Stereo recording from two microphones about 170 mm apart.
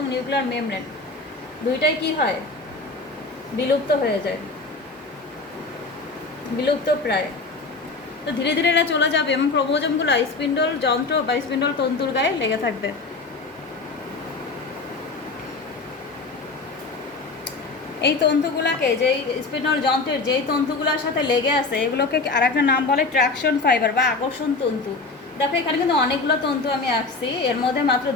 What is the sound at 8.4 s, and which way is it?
A woman's voice, 90° left.